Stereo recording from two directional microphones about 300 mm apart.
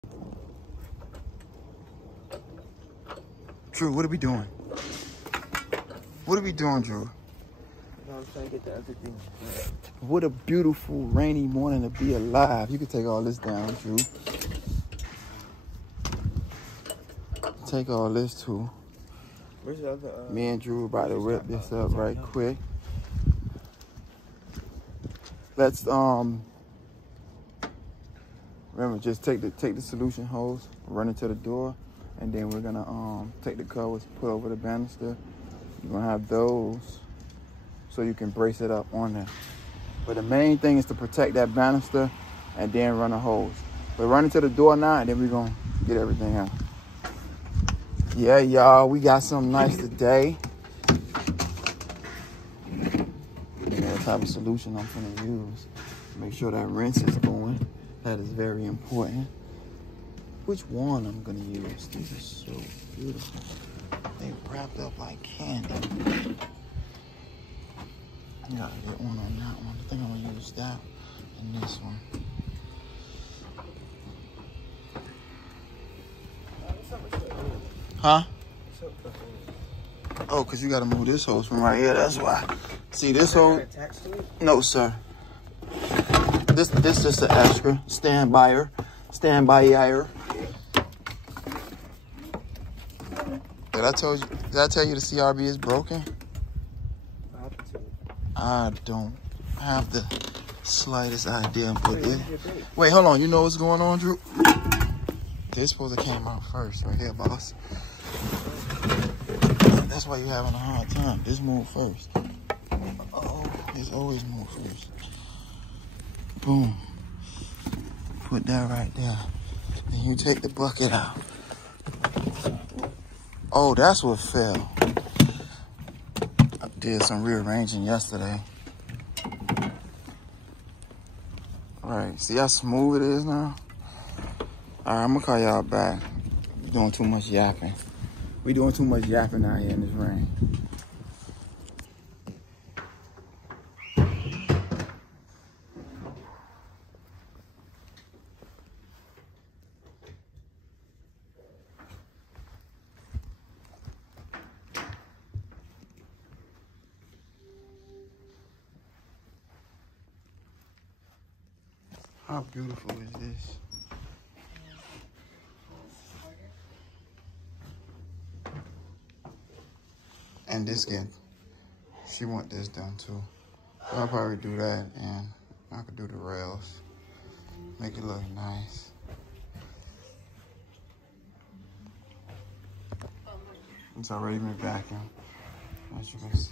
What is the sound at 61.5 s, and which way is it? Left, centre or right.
Speech, left.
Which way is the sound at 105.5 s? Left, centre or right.
Centre.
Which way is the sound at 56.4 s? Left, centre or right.
Left.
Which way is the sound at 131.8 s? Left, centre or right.
Centre.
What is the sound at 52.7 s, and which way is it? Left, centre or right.
Power windows, left.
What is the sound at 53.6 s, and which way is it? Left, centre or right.
Mechanisms, left.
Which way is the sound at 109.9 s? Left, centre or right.
Centre.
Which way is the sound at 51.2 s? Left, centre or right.
Left.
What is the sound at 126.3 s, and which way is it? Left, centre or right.
Speech, centre.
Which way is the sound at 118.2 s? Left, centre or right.
Centre.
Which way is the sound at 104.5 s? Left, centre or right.
Centre.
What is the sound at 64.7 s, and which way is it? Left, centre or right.
Speech, centre.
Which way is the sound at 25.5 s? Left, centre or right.
Centre.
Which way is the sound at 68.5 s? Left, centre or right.
Centre.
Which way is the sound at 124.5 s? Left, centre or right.
Centre.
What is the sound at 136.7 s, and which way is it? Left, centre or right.
Speech, left.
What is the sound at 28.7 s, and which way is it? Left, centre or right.
Speech, centre.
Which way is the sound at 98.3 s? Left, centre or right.
Centre.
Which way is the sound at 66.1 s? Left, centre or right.
Centre.